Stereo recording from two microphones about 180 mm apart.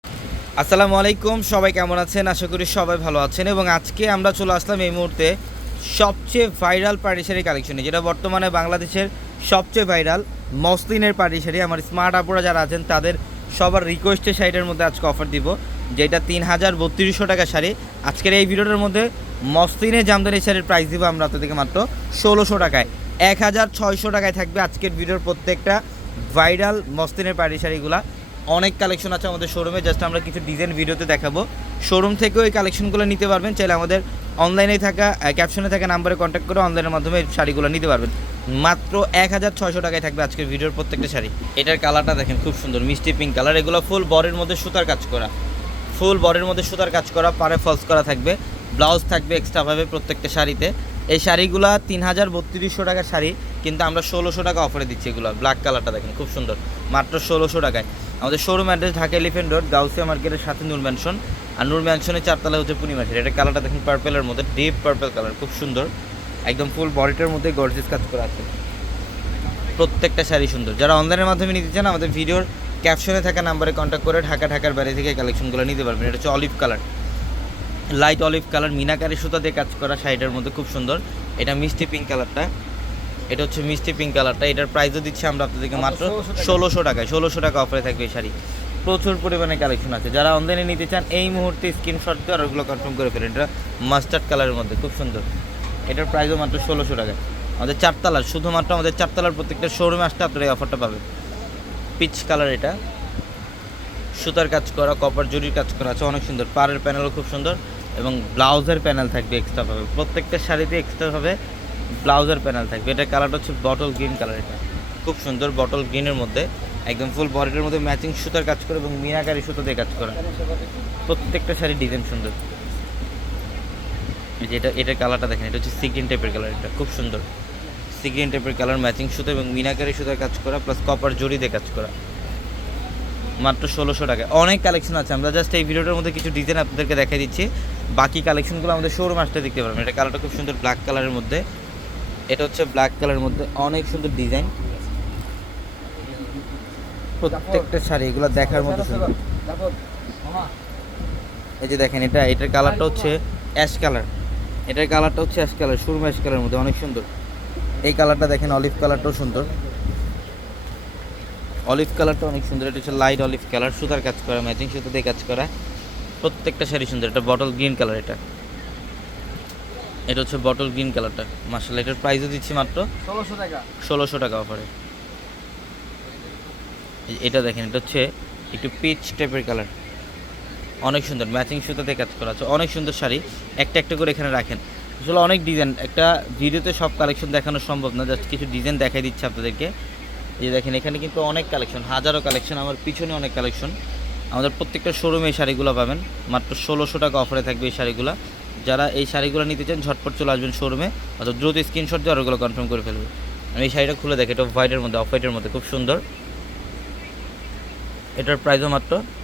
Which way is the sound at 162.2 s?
15° right (ahead or behind).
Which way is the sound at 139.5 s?
Centre (ahead or behind).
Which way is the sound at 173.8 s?
Centre (ahead or behind).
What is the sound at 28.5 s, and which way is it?
Speech, 5° left (ahead or behind).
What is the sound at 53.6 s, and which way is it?
Speech, centre (ahead or behind).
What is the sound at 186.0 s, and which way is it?
Speech, 10° left (ahead or behind).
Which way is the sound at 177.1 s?
5° right (ahead or behind).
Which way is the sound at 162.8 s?
Centre (ahead or behind).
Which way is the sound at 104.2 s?
Centre (ahead or behind).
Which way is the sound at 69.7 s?
Centre (ahead or behind).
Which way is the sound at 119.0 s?
15° right (ahead or behind).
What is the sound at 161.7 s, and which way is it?
Speech, centre (ahead or behind).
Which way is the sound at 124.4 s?
5° right (ahead or behind).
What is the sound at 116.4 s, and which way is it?
Speech, centre (ahead or behind).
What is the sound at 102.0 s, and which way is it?
Speech, centre (ahead or behind).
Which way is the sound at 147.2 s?
5° left (ahead or behind).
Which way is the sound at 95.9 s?
10° right (ahead or behind).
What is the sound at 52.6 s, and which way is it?
Speech, 20° right (ahead or behind).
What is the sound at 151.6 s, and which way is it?
Speech, 15° left (ahead or behind).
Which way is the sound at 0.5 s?
5° right (ahead or behind).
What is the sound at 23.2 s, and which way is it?
Speech, 5° right (ahead or behind).